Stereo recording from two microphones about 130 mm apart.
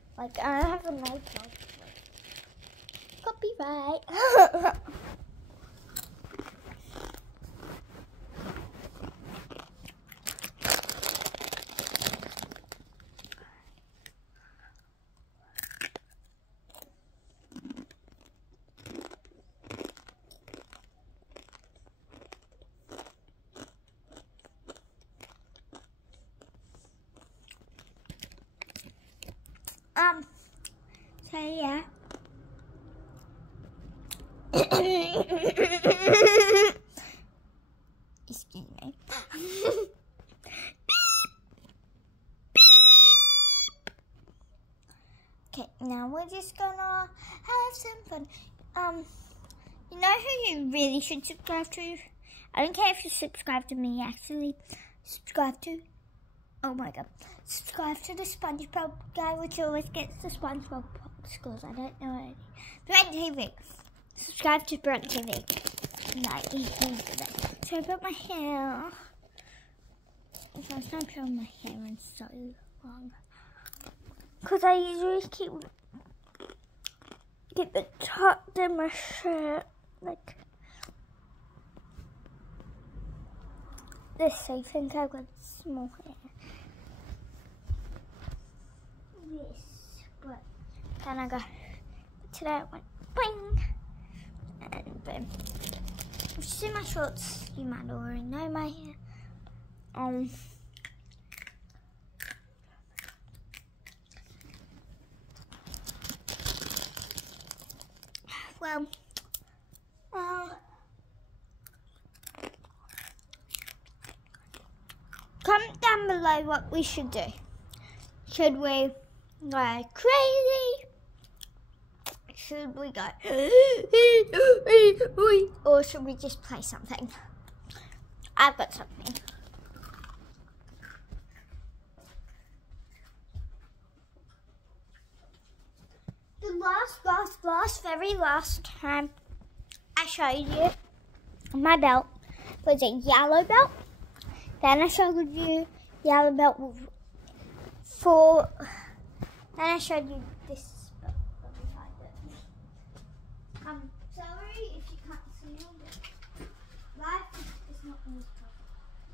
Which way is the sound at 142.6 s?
35° left (ahead or behind).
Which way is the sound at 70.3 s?
40° right (ahead or behind).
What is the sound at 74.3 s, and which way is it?
A woman's voice, 10° left (ahead or behind).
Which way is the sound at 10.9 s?
35° right (ahead or behind).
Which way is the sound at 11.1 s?
50° right (ahead or behind).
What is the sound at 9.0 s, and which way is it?
Biting, 15° left (ahead or behind).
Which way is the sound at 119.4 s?
Centre (ahead or behind).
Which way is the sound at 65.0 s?
55° right (ahead or behind).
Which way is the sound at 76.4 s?
10° left (ahead or behind).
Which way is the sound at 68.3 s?
15° left (ahead or behind).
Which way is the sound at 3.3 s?
30° right (ahead or behind).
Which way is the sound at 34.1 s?
Centre (ahead or behind).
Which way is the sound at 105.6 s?
50° right (ahead or behind).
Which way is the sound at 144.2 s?
5° right (ahead or behind).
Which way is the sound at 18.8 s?
25° left (ahead or behind).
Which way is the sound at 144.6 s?
15° left (ahead or behind).